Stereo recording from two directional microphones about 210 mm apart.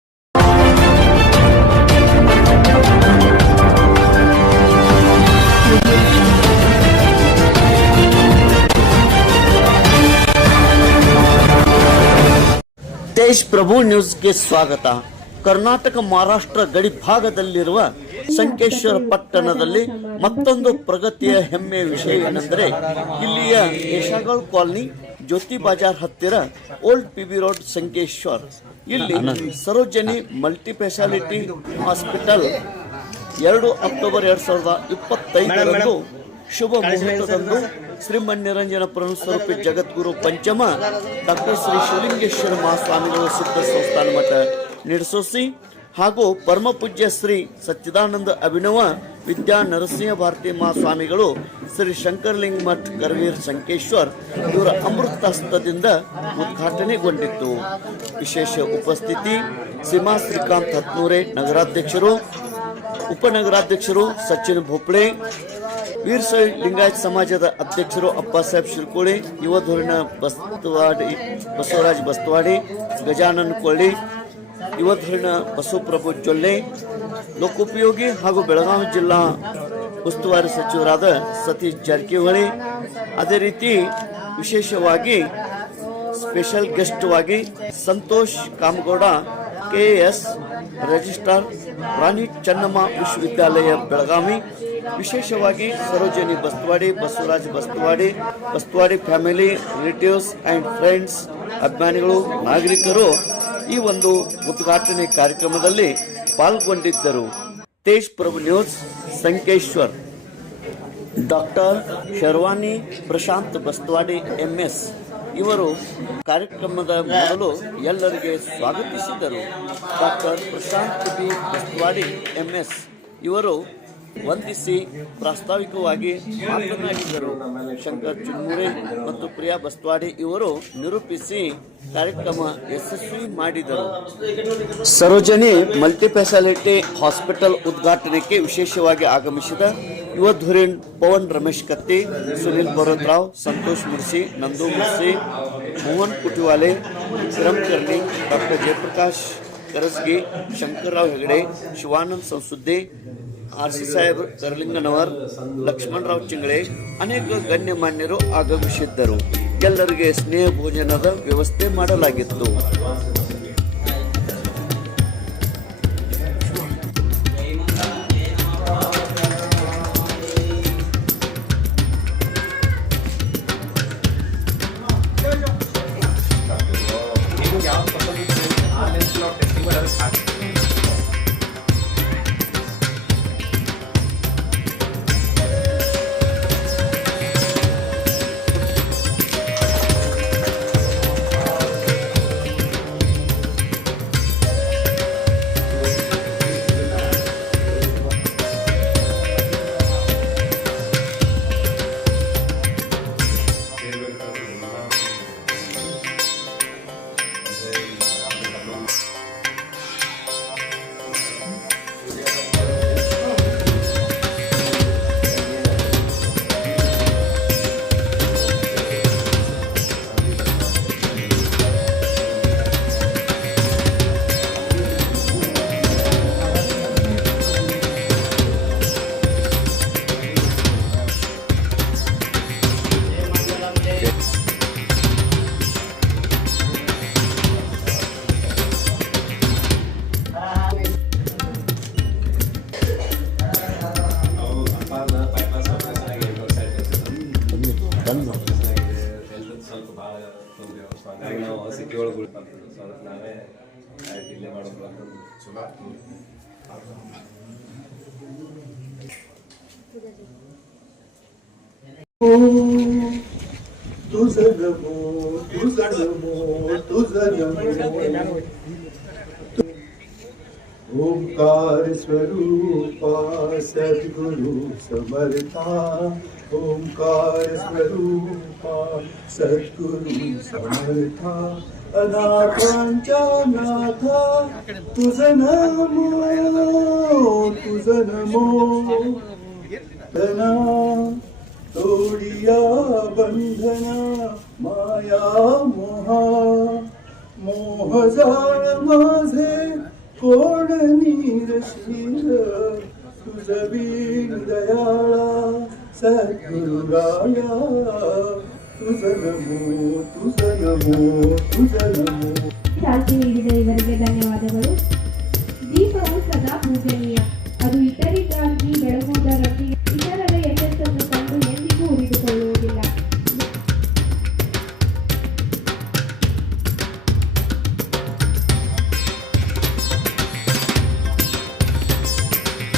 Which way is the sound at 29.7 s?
30° left (ahead or behind).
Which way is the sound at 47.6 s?
35° left (ahead or behind).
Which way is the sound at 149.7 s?
35° left (ahead or behind).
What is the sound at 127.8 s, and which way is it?
Speech, 25° left (ahead or behind).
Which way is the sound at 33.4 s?
30° left (ahead or behind).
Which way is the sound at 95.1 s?
35° left (ahead or behind).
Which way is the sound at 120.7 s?
25° left (ahead or behind).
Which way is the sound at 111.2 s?
25° left (ahead or behind).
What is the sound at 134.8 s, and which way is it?
A man's voice, 15° left (ahead or behind).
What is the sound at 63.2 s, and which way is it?
A man's voice, 35° left (ahead or behind).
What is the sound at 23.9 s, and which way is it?
A man's voice, 25° left (ahead or behind).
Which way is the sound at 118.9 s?
30° left (ahead or behind).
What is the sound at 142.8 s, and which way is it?
A man's voice, 30° left (ahead or behind).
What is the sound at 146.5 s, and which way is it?
A man's voice, 35° left (ahead or behind).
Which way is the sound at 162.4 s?
Centre (ahead or behind).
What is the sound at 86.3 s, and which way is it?
Speech, 35° left (ahead or behind).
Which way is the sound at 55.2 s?
35° left (ahead or behind).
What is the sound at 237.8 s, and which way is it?
Music, centre (ahead or behind).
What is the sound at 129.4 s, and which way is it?
Speech, 25° left (ahead or behind).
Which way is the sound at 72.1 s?
35° left (ahead or behind).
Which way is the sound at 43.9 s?
30° left (ahead or behind).